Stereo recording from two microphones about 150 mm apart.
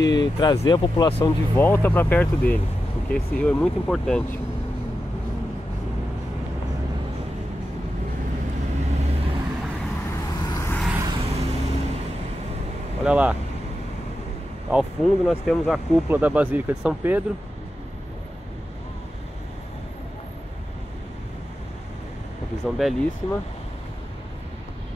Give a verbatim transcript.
E trazer a população de volta para perto dele, porque esse rio é muito importante. Olha lá, ao fundo nós temos a cúpula da Basílica de São Pedro. Uma visão belíssima.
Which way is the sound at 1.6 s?
15° left (ahead or behind).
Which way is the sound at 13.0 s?
10° right (ahead or behind).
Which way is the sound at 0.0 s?
30° left (ahead or behind).